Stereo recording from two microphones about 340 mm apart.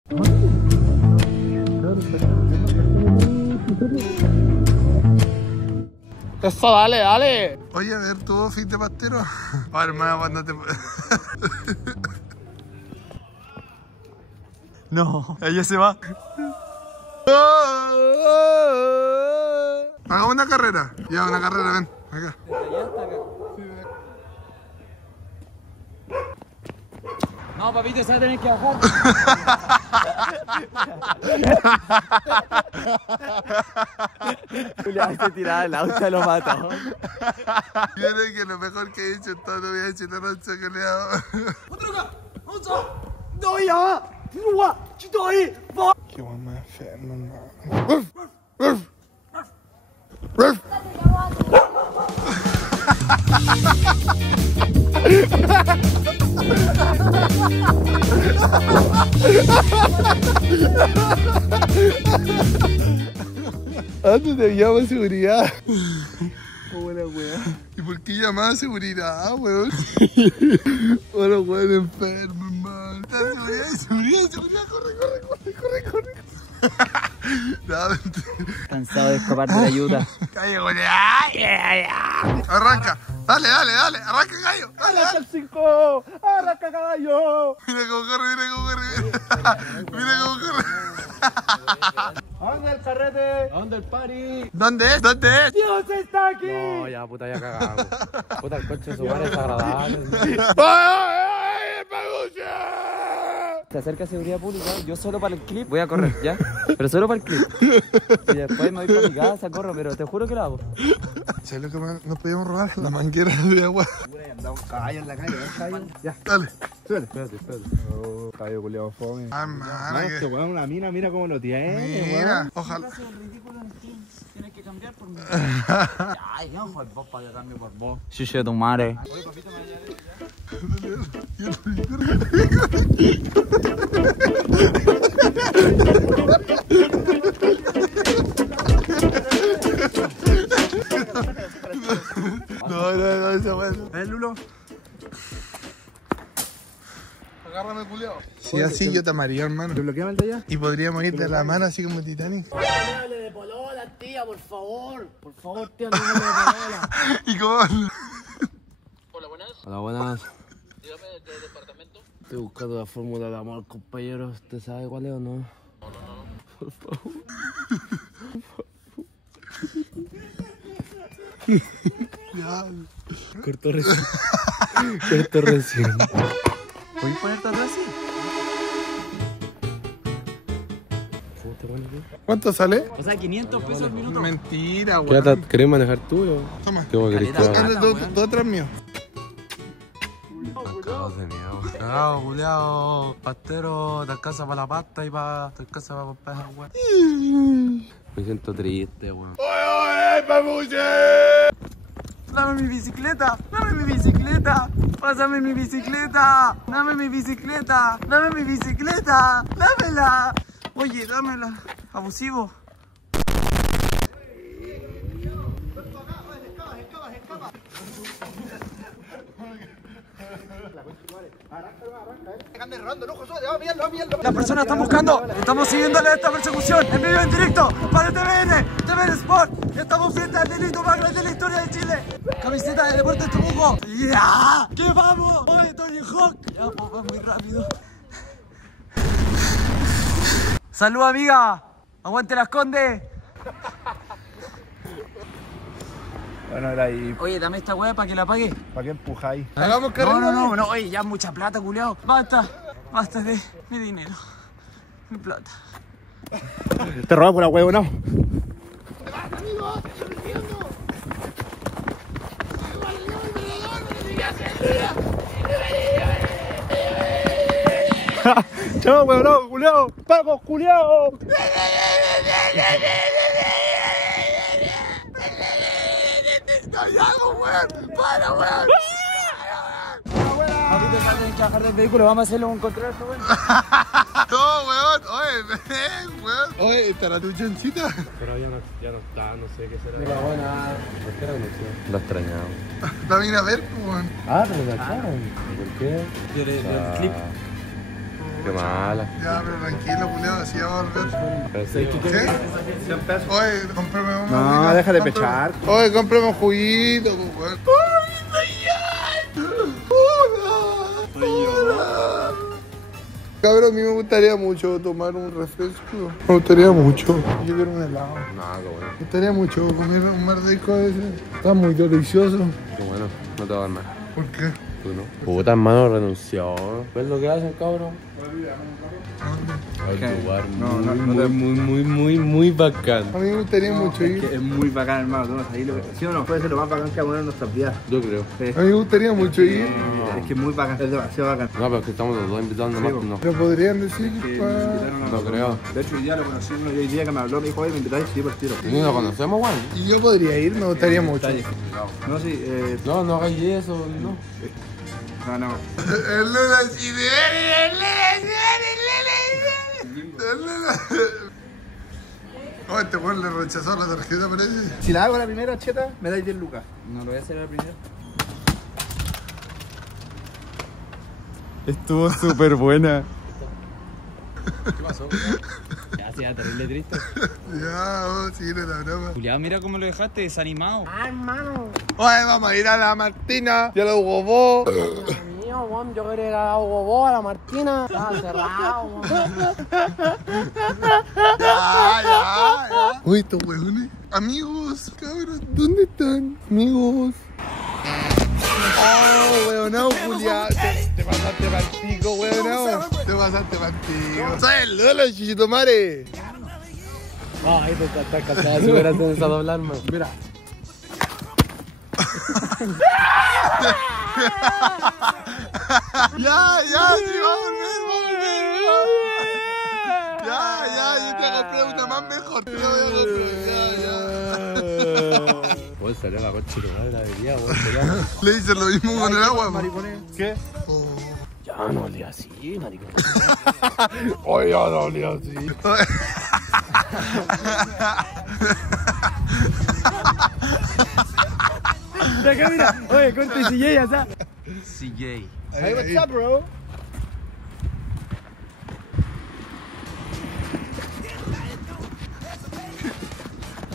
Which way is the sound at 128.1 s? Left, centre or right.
Centre.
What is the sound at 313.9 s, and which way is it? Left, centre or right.
Speech, centre.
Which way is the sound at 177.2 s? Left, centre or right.
Centre.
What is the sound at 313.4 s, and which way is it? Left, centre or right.
Speech, centre.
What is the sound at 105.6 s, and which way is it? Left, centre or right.
Speech, centre.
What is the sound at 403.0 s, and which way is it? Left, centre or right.
Speech, centre.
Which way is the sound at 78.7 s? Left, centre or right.
Centre.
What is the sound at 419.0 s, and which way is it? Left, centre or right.
Baby cry, centre.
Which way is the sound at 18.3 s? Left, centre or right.
Centre.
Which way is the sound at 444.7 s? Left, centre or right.
Centre.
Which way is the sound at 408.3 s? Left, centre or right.
Centre.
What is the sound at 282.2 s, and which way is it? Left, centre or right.
Speech, centre.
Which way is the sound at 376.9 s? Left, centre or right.
Centre.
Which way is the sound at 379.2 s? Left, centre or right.
Right.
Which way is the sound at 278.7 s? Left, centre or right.
Centre.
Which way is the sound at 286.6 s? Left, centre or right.
Centre.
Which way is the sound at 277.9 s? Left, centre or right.
Centre.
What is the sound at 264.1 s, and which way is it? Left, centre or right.
Run, centre.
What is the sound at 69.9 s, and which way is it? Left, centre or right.
Speech, right.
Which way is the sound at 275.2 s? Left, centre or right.
Centre.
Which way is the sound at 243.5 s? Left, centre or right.
Centre.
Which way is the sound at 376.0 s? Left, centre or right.
Right.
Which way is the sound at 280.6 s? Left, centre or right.
Left.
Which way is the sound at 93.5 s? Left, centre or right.
Right.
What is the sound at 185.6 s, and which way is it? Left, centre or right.
Speech, left.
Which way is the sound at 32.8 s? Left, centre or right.
Centre.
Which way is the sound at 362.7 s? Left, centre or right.
Centre.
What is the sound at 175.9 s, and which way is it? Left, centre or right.
Speech, centre.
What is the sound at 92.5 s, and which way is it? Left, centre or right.
A man's voice, left.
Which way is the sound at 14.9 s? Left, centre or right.
Centre.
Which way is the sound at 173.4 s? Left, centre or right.
Left.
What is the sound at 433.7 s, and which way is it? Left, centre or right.
Speech, centre.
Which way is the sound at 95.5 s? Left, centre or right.
Centre.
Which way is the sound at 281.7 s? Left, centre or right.
Left.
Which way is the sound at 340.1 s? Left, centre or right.
Centre.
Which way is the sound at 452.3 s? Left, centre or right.
Centre.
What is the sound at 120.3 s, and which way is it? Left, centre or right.
Speech, right.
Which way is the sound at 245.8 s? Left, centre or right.
Centre.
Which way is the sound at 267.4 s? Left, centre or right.
Centre.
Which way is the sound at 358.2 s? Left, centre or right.
Centre.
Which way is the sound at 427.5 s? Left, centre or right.
Centre.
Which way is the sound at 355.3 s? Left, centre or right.
Centre.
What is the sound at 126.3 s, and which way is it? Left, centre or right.
Speech, centre.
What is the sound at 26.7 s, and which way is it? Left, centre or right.
Horse, centre.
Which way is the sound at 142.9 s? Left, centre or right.
Centre.